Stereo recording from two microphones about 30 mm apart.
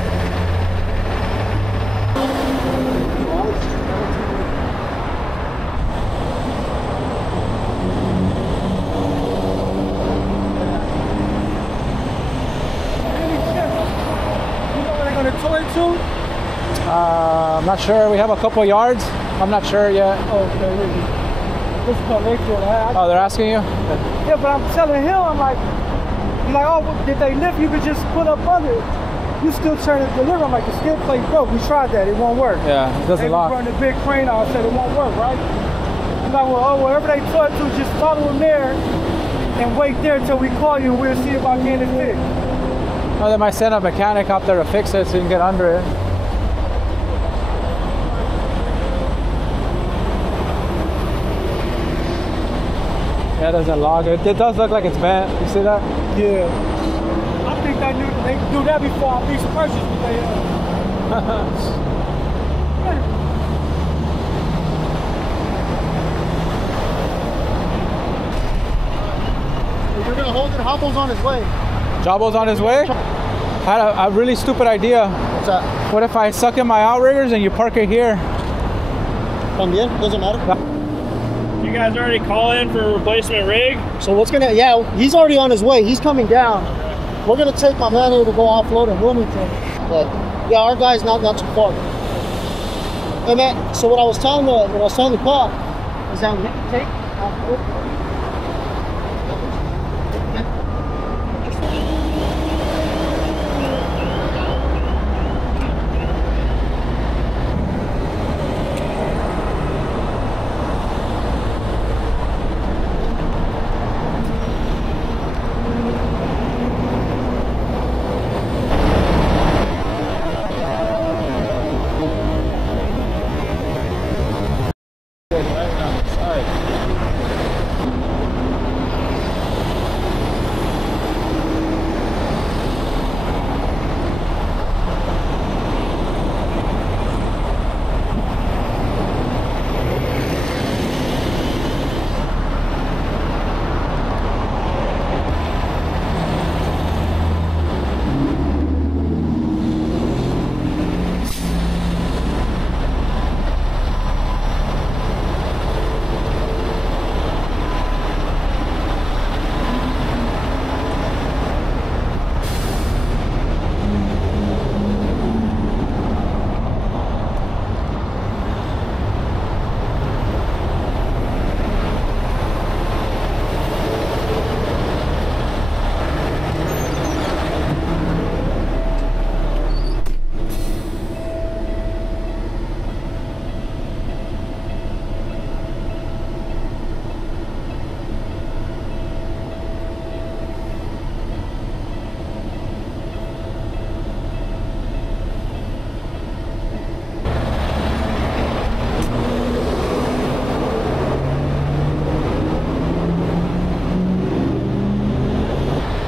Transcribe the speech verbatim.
Uh, I'm not sure. We have a couple yards. I'm not sure yet. Oh, okay. This is what they do. Oh, they're asking you? Yeah, but I'm telling him, I'm like, I'm like, oh, did they lift? You could just put up under it. You still trying to deliver. I'm like, the skid plate broke. We tried that. It won't work. Yeah, it doesn't lock. They run the big crane out and said it won't work, right? I'm like, well, oh, wherever they told to, just follow them there and wait there until we call you and we'll see about getting it fixed. Oh, they might send a mechanic up there to fix it so you can get under it. Yeah, it doesn't log. It, it does look like it's bent. You see that? Yeah. I think they knew they do that before our lease purchase. But they, uh... You're gonna hold it. Hobble's on his way. Jabbo's on his way? I had a, a really stupid idea. What's that? What if I suck in my outriggers and you park it here? También? Doesn't matter. You guys already call in for a replacement rig? So what's gonna, yeah, he's already on his way. He's coming down. Okay. We're gonna take my man here to go offload in Wilmington. But yeah, our guy's not, not too far. And man, so what I was telling the, what I was telling the cop is that we can take offload.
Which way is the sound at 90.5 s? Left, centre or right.
Centre.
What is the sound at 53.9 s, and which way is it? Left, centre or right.
Speech, right.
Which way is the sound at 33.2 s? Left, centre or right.
Centre.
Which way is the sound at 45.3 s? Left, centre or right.
Centre.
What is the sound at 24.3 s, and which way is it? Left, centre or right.
Speech, centre.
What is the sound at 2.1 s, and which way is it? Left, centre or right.
Vehicle, centre.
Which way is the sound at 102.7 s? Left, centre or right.
Centre.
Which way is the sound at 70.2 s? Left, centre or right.
Right.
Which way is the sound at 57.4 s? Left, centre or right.
Centre.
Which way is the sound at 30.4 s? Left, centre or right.
Centre.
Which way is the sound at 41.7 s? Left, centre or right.
Centre.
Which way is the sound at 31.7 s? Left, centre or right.
Left.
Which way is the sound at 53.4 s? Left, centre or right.
Centre.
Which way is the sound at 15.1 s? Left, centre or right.
Centre.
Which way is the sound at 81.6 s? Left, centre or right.
Centre.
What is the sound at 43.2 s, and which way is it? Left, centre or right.
Speech, centre.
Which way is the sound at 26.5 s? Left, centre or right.
Left.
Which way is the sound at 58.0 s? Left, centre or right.
Centre.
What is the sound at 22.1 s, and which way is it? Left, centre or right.
Speech, centre.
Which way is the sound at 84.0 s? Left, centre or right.
Centre.